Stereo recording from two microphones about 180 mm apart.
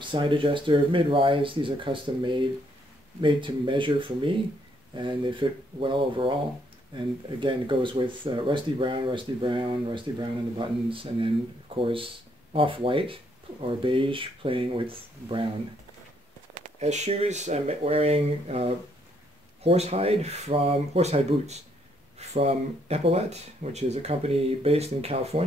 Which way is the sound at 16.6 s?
40° right (ahead or behind).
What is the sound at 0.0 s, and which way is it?
Speech, 25° right (ahead or behind).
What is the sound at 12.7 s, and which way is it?
Speech, 30° right (ahead or behind).